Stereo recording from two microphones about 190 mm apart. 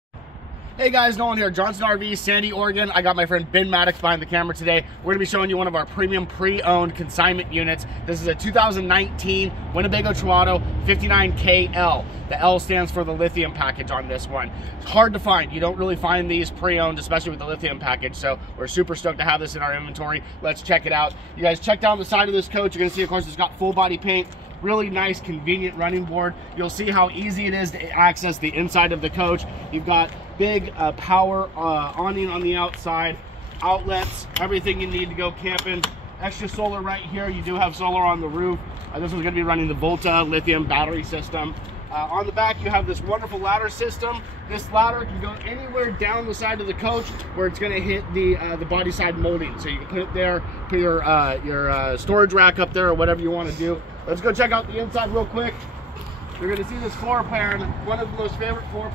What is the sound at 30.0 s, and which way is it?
Speech, 25° left (ahead or behind).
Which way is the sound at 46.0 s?
60° right (ahead or behind).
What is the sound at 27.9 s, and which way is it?
Speech, 45° right (ahead or behind).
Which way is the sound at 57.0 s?
10° right (ahead or behind).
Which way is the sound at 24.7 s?
40° right (ahead or behind).